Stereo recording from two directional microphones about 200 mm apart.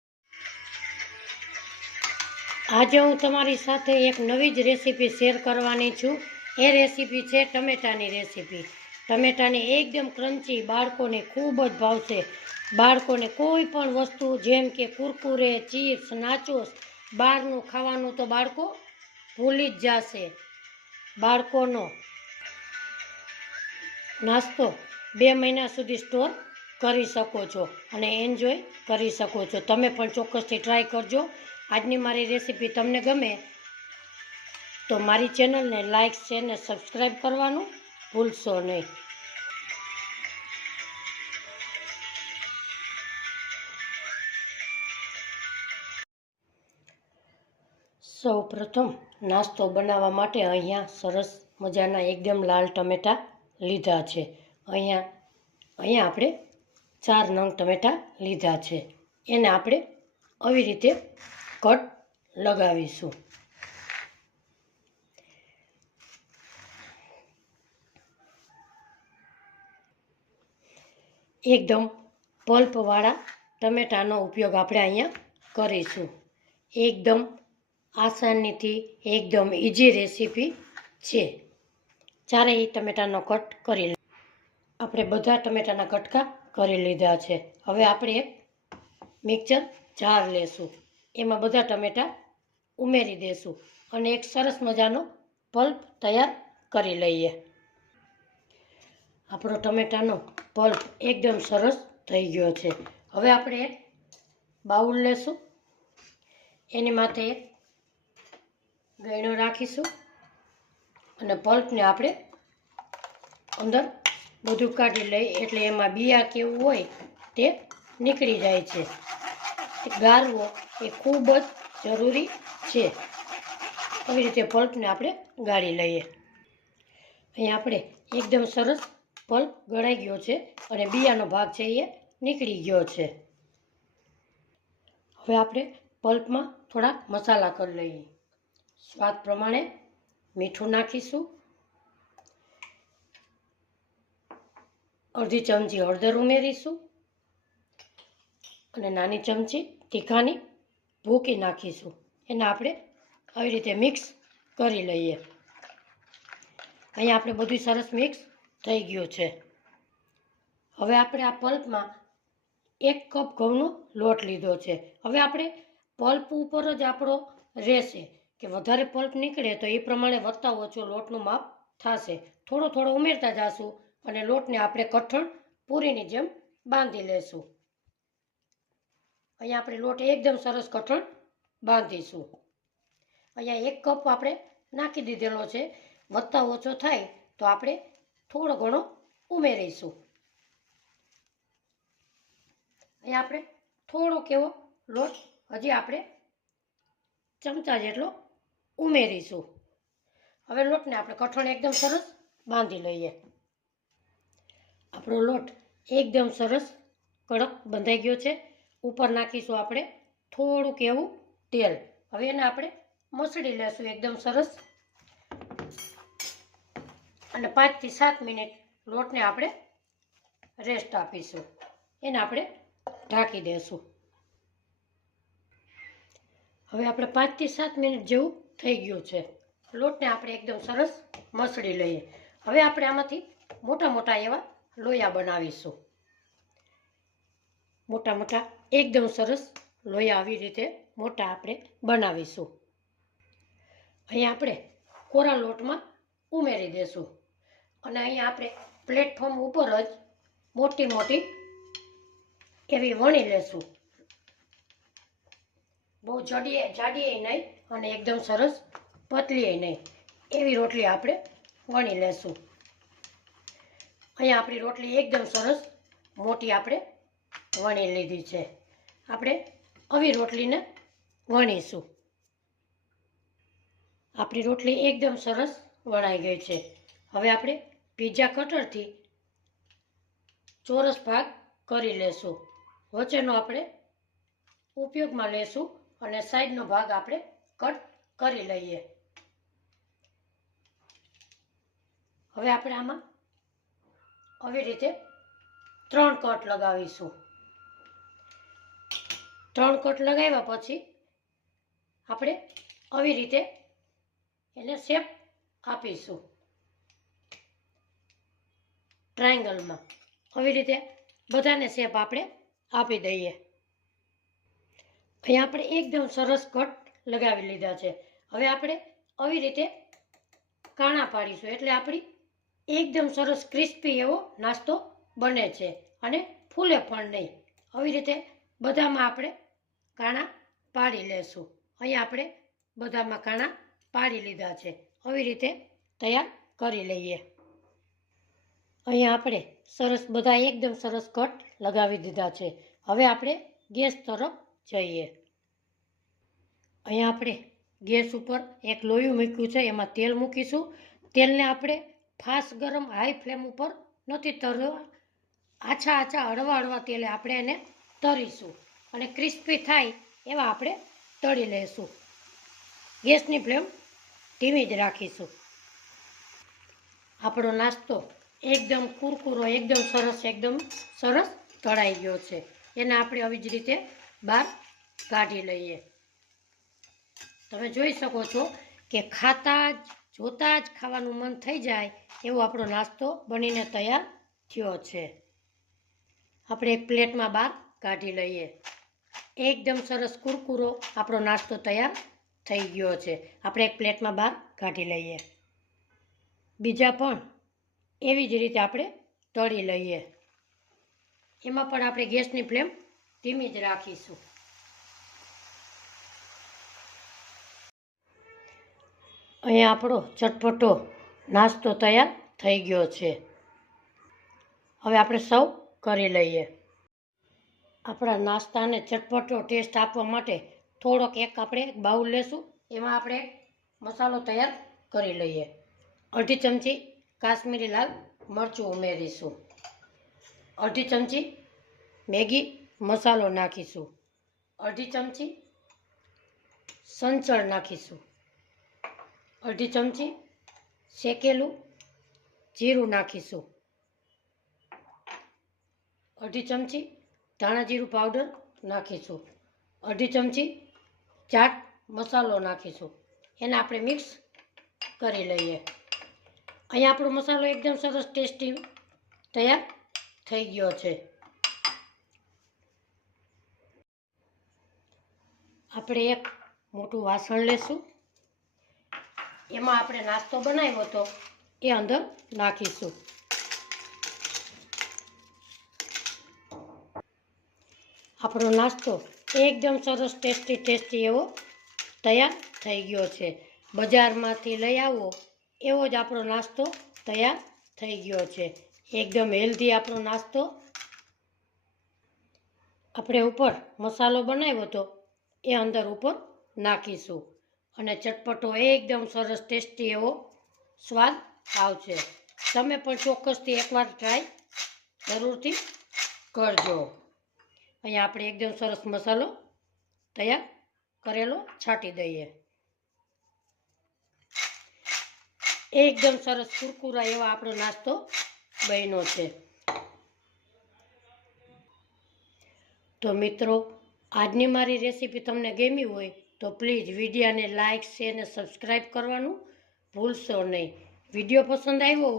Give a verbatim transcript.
આજે હું તમારી સાથે એક નવી જ રેસીપી શેર કરવાની છું। એ રેસીપી છે ટમેટાની રેસીપી। ટમેટાની એકદમ ક્રન્ચી, બાળકોને ખૂબ જ ભાવશે। બાળકોને કોઈ પણ વસ્તુ જેમ કે કુરકુરે, ચિપ્સ, નાચોસ, બહારનું ખાવાનું તો બાળકો ભૂલી જ જશે। બાળકોનો નાસ્તો બે મહિના સુધી સ્ટોર કરી શકો છો અને એન્જોય કરી શકો છો। તમે પણ ચોક્કસથી ટ્રાય કરજો। આજની મારી રેસીપી તમને ગમે તો મારી ચેનલને લાઇક, શેર ને સબસ્ક્રાઈબ કરવાનું ભૂલશો નહીં। સૌ પ્રથમ નાસ્તો બનાવવા માટે અહીંયા સરસ મજાના એકદમ લાલ ટમેટા લીધા છે। અહીંયા અહીંયા આપણે ચાર નંગ ટમેટા લીધા છે। એને આપણે આવી રીતે કટ લગાવીશું। એકદમ પલ્પવાળા ટમેટાનો ઉપયોગ આપણે અહીંયા કરીશું। એકદમ આસાનીથી એકદમ ઇઝી રેસીપી છે। ચારેય ટમેટાનો કટ કરી લે આપણે બધા ટમેટાના કટકા કરી લીધા છે। હવે આપણે એક મિક્સર જાર લેશું, એમાં બધા ટમેટા ઉમેરી દેશું અને એક સરસ મજાનો પલ્પ તૈયાર કરી લઈએ। આપણો ટમેટાનો પલ્પ એકદમ સરસ થઈ ગયો છે। હવે આપણે એક બાઉલ લેશું, એની માથે એક ગયણો રાખીશું અને પલ્પને આપણે અંદર બધું કાઢી લઈએ, એટલે એમાં બિયા કેવું હોય તે નીકળી જાય છે। ગાળવો એ ખૂબ જ જરૂરી છે। આવી રીતે પલ્પને આપણે ગાળી લઈએ। અહીંયા આપણે એકદમ સરસ પલ્પ ગળાઈ ગયો છે અને બિયાનો ભાગ છે એ નીકળી ગયો છે। હવે આપણે પલ્પમાં થોડાક મસાલા કરી લઈએ। સ્વાદ પ્રમાણે મીઠું નાખીશું, અડધી ચમચી હળદર ઉમેરીશું અને નાની ચમચી તીખાની ભૂકી નાખીશું। એને આપણે આવી રીતે મિક્સ કરી લઈએ। અહીંયા આપણે બધું સરસ મિક્સ થઈ ગયું છે। હવે આપણે આ પલ્પમાં એક કપ ઘઉંનો લોટ લીધો છે। હવે આપણે પલ્પ ઉપર જ આપણો રહેશે કે વધારે પલ્પ નીકળે તો એ પ્રમાણે વધતા ઓછો લોટનું માપ થશે। થોડો થોડો ઉમેરતા જશું અને લોટને આપણે કઠણ પૂરીની જેમ બાંધી લેશું। અહીંયા આપણે લોટ એકદમ સરસ કઠણ બાંધીશું। અહીંયા એક કપ આપણે નાખી દીધેલો છે, વધતા ઓછો થાય તો આપણે થોડો ઘણો ઉમેરીશું। અહીંયા આપણે થોડોક એવો લોટ હજી આપણે ચમચા જેટલો ઉમેરીશું। હવે લોટને આપણે કઠણ એકદમ સરસ બાંધી લઈએ। આપણો લોટ એકદમ સરસ કડક બંધાઈ ગયો છે। ઉપર નાખીશું આપણે થોડુંક એવું તેલ। હવે એને આપણે મસળી લેશું એકદમ સરસ અને પાંચથી સાત મિનિટ લોટને આપણે રેસ્ટ આપીશું। એને આપણે ઢાંકી દઈશું। હવે આપણે પાંચથી સાત મિનિટ જેવું થઈ ગયું છે। લોટને આપણે એકદમ સરસ મસળી લઈએ। હવે આપણે આમાંથી મોટા મોટા એવા લોયા બનાવીશું। મોટા મોટા એકદમ સરસ લોયા આવી રીતે મોટા આપણે બનાવીશું। અહીંયા આપણે કોરા લોટમાં ઉમેરી દઈશું અને અહીંયા આપણે પ્લેટફોર્મ ઉપર જ મોટી મોટી એવી વણી લેશું। બહુ જાડી જાડીએ નહીં અને એકદમ સરસ પતલીએ નહીં, એવી રોટલી આપણે વણી લેશું। અહીંયા આપણી રોટલી એકદમ સરસ મોટી આપણે વણી લીધી છે। આપણે આવી રોટલીને વણીશું। આપણી રોટલી એકદમ સરસ વણાઈ ગઈ છે. હવે આપણે પીઝા કટરથી ચોરસ ભાગ કરી લેશું. વચ્ચેનો આપણે ઉપયોગમાં લેશું અને સાઈડનો ભાગ આપણે કટ કરી લઈએ. હવે આપણે આમાં આવી રીતે ત્રણ કટ લગાવીશું. ત્રણ કટ લગાવ્યા પછી આપણે આવી રીતે એને શેપ આપીશું ટ્રાયંગલમાં. આવી રીતે બધાને શેપ આપણે આપી દઈએ. અહીંયા આપણે એકદમ સરસ કટ લગાવી લીધા છે. હવે આપણે આવી રીતે કાણા પાડીશું એટલે આપણી એકદમ સરસ ક્રિસ્પી એવો નાસ્તો બને છે અને ફૂલે પણ નહીં. આવી રીતે બધામાં આપણે કાણા પાડી લેશું. અહીંયા આપણે બધામાં કાણા પાડી લીધા છે. આવી રીતે તૈયાર કરી લઈએ. અહીંયા આપણે સરસ બધા એકદમ સરસ કટ લગાવી દીધા છે. હવે આપણે ગેસ તરફ જઈએ. અહીંયા આપણે ગેસ ઉપર એક લોયું મૂક્યું છે, એમાં તેલ મૂકીશું. તેલને આપણે ફાસ્ટ ગરમ હાઈ ફ્લેમ ઉપર નથી તરવા, આછા આછા હળવા હળવા તેલે આપણે એને તરીશું અને ક્રિસ્પી થાય એવા આપણે તળી લઈશું. ગેસની ફ્લેમ ધીમી જ રાખીશું. આપણો નાસ્તો એકદમ કુરકુરો, એકદમ સરસ એકદમ સરસ તળાઈ ગયો છે. એને આપણે આવી જ રીતે બહાર કાઢી લઈએ. તમે જોઈ શકો છો કે ખાતા જ જોતા જ ખાવાનું મન થઈ જાય એવો આપણો નાસ્તો બનીને તૈયાર થયો છે. આપણે એક પ્લેટમાં બહાર કાઢી લઈએ. એકદમ સરસ કુરકુરો આપણો નાસ્તો તૈયાર થઈ ગયો છે. આપણે એક પ્લેટમાં બહાર કાઢી લઈએ. બીજા પણ એવી જ રીતે આપણે તળી લઈએ. એમાં પણ આપણે ગેસની ફ્લેમ ધીમી જ રાખીશું. અહીંયા આપણો ચટપટો નાસ્તો તૈયાર થઈ ગયો છે. હવે આપણે સર્વ કરી લઈએ. આપણા નાસ્તાને ચટપટો ટેસ્ટ આપવા માટે થોડોક એક આપણે બાઉલ લેશું. એમાં આપણે મસાલો તૈયાર કરી લઈએ. અડધી ચમચી કાશ્મીરી લાલ મરચું ઉમેરીશું. અડધી ચમચી મેગી મસાલો નાખીશું. અડધી ચમચી સંચળ નાખીશું. અડધી ચમચી શેકેલું જીરું નાખીશું. અડધી ચમચી ધાણા જીરું પાવડર નાખીશું. અડધી ચમચી ચાટ મસાલો નાખીશું. એને આપણે મિક્સ કરી લઈએ. અહીંયા આપણો મસાલો એકદમ સરસ ટેસ્ટી તૈયાર થઈ ગયો છે. આપણે એક મોટું વાસણ લેશું. એમાં આપણે નાસ્તો બનાવ્યો હતો એ અંદર નાખીશું. આપણો નાસ્તો એકદમ સરસ ટેસ્ટી ટેસ્ટી એવો તૈયાર થઈ ગયો છે. બજારમાંથી લઈ આવો એવો જ આપણો નાસ્તો તૈયાર થઈ ગયો છે. એકદમ હેલ્ધી આપણો નાસ્તો. આપણે ઉપર મસાલો બનાવ્યો હતો એ અંદર ઉપર નાખીશું અને ચટપટો એકદમ સરસ ટેસ્ટી એવો સ્વાદ આવશે. તમે પણ ચોક્કસથી એકવાર ટ્રાય જરૂરથી કરજો. અહીંયા આપણે એકદમ સરસ મસાલો તૈયાર કરેલો છાંટી દઈએ. એકદમ સરસ કુરકુરા એવા આપણો નાસ્તો બન્યો છે. તો મિત્રો, આજની મારી રેસીપી તમને ગમી હોય તો પ્લીઝ વિડીયોને લાઇક, શેર અને સબસ્ક્રાઈબ કરવાનું ભૂલશો નહીં. વિડીયો પસંદ આવ્યો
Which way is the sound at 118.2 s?
50° left (ahead or behind).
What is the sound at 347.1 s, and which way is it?
Speech, 35° left (ahead or behind).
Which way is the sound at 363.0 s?
40° left (ahead or behind).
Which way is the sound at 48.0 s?
25° left (ahead or behind).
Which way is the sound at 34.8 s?
40° left (ahead or behind).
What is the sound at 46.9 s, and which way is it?
Tick-tock, 15° left (ahead or behind).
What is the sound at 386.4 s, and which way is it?
Speech, 35° left (ahead or behind).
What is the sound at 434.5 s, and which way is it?
Speech, 60° left (ahead or behind).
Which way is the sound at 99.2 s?
45° left (ahead or behind).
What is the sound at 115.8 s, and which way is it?
Speech, 50° left (ahead or behind).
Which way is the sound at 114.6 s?
45° left (ahead or behind).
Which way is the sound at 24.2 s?
40° left (ahead or behind).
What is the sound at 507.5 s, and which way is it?
Speech, 50° left (ahead or behind).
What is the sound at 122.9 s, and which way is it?
Sawing, 15° left (ahead or behind).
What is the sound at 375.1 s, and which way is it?
A woman's voice, 55° left (ahead or behind).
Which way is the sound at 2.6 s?
35° left (ahead or behind).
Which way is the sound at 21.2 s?
30° left (ahead or behind).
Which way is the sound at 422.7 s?
55° left (ahead or behind).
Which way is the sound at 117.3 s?
50° left (ahead or behind).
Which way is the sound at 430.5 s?
55° left (ahead or behind).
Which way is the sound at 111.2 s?
50° left (ahead or behind).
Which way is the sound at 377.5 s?
55° left (ahead or behind).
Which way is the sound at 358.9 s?
55° left (ahead or behind).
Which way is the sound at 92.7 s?
40° left (ahead or behind).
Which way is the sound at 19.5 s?
45° left (ahead or behind).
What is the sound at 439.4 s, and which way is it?
Speech, 60° left (ahead or behind).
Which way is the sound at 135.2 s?
30° left (ahead or behind).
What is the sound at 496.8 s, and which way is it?
A woman's voice, 50° left (ahead or behind).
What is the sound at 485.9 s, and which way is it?
Speech, 35° left (ahead or behind).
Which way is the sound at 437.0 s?
50° left (ahead or behind).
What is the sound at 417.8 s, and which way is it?
Speech, 15° left (ahead or behind).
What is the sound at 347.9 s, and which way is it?
Speech, 50° left (ahead or behind).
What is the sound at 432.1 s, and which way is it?
Speech, 40° left (ahead or behind).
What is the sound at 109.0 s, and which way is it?
Speech, 50° left (ahead or behind).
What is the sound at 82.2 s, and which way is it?
A woman's voice, 30° left (ahead or behind).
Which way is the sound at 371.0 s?
55° left (ahead or behind).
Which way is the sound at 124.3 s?
45° left (ahead or behind).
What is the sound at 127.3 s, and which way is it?
Speech, 40° left (ahead or behind).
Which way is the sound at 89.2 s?
45° left (ahead or behind).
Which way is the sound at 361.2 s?
45° left (ahead or behind).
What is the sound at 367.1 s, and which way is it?
Speech, 50° left (ahead or behind).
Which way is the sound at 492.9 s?
30° left (ahead or behind).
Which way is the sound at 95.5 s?
25° left (ahead or behind).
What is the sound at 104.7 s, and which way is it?
Speech, 35° left (ahead or behind).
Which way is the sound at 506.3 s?
60° left (ahead or behind).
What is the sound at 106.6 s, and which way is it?
Speech, 45° left (ahead or behind).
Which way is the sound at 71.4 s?
45° left (ahead or behind).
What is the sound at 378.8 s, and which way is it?
Speech, 45° left (ahead or behind).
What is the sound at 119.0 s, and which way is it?
Rub, 10° left (ahead or behind).